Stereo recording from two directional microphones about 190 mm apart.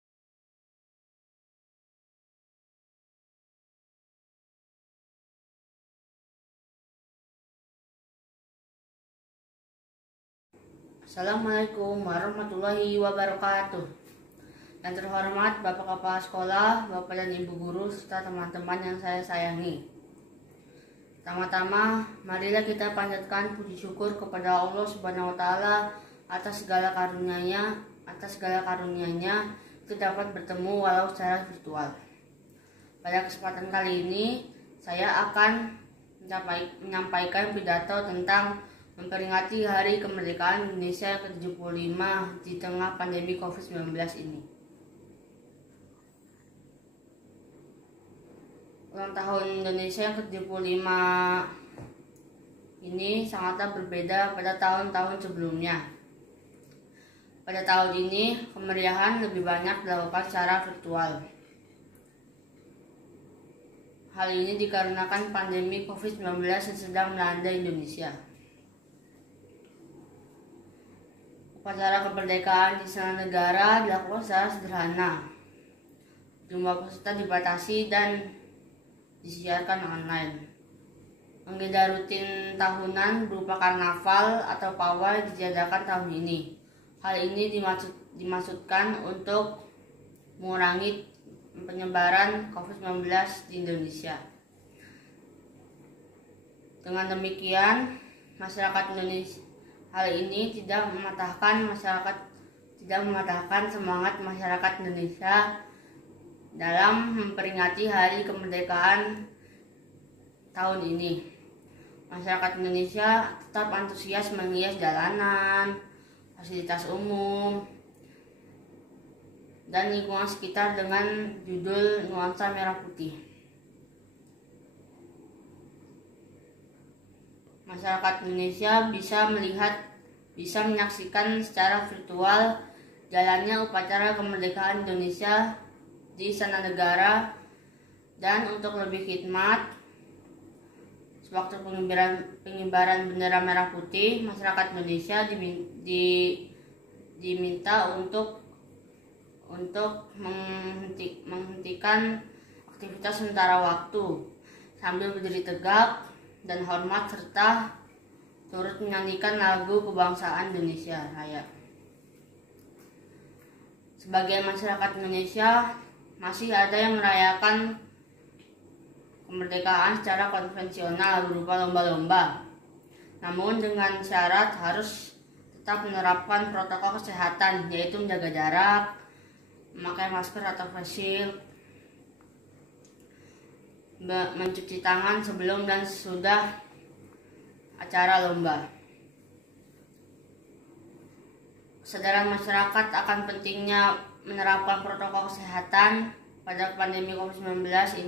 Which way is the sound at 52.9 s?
15° right (ahead or behind).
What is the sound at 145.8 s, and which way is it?
A woman's voice, 15° right (ahead or behind).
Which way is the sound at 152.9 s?
15° right (ahead or behind).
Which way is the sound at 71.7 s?
20° right (ahead or behind).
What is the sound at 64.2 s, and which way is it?
A woman's voice, 20° right (ahead or behind).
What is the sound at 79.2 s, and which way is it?
A woman's voice, 20° right (ahead or behind).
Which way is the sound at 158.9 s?
15° right (ahead or behind).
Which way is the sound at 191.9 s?
15° right (ahead or behind).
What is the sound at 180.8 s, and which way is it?
A woman's voice, 15° right (ahead or behind).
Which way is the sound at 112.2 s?
15° right (ahead or behind).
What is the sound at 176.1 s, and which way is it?
A woman's voice, 15° right (ahead or behind).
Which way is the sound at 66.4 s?
15° right (ahead or behind).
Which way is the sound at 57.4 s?
15° right (ahead or behind).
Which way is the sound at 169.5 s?
15° right (ahead or behind).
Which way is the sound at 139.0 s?
15° right (ahead or behind).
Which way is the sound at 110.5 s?
15° right (ahead or behind).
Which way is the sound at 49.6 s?
20° right (ahead or behind).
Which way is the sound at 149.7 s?
15° right (ahead or behind).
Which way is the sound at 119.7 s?
15° right (ahead or behind).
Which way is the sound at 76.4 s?
20° right (ahead or behind).